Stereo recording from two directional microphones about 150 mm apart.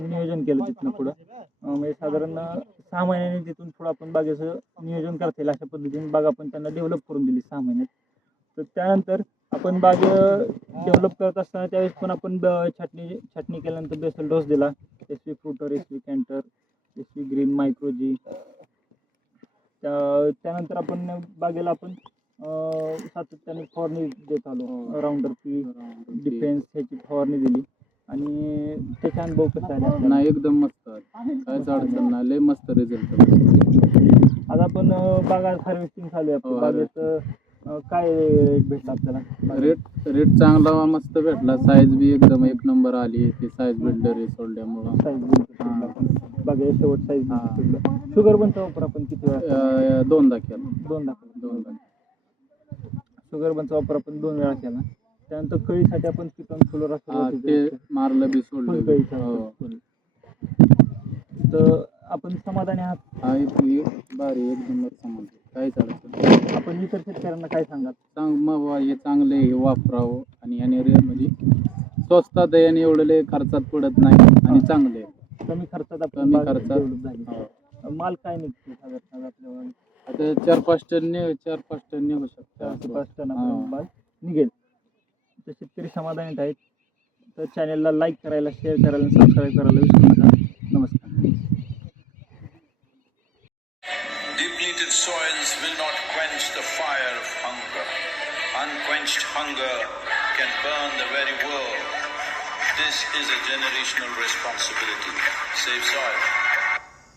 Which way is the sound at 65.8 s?
75° right (ahead or behind).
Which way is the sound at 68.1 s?
Centre (ahead or behind).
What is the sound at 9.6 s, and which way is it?
A man's voice, 5° right (ahead or behind).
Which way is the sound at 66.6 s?
Centre (ahead or behind).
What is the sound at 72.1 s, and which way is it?
Speech, 5° left (ahead or behind).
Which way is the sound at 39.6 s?
Centre (ahead or behind).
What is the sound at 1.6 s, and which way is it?
A man's voice, 15° right (ahead or behind).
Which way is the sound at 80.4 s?
10° left (ahead or behind).